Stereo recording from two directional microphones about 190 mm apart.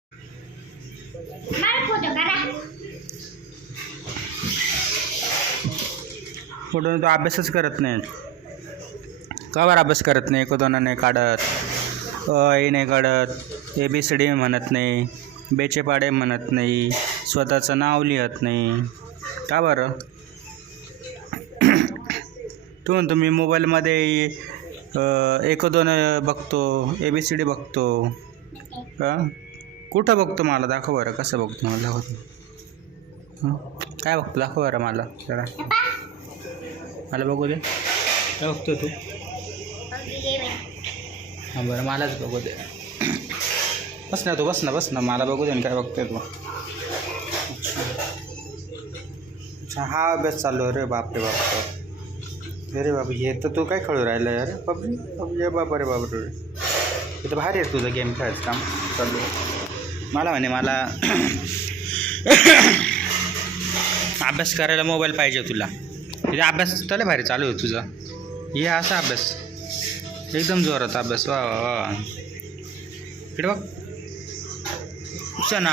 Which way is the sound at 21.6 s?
60° right (ahead or behind).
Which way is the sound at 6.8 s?
50° right (ahead or behind).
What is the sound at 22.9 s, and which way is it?
Speech, 60° right (ahead or behind).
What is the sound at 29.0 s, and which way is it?
Speech, 60° right (ahead or behind).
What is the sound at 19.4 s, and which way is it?
Speech, 60° right (ahead or behind).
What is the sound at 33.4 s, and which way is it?
Speech, 55° right (ahead or behind).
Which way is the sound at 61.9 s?
5° left (ahead or behind).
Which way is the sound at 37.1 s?
50° right (ahead or behind).